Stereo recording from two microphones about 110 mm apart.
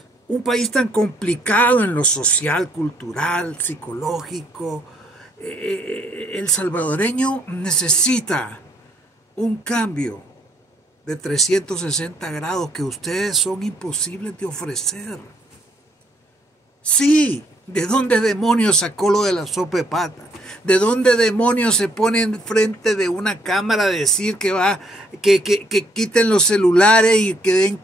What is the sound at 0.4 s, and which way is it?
Speech, 5° left (ahead or behind).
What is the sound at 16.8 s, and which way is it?
A man's voice, 10° left (ahead or behind).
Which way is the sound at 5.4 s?
10° left (ahead or behind).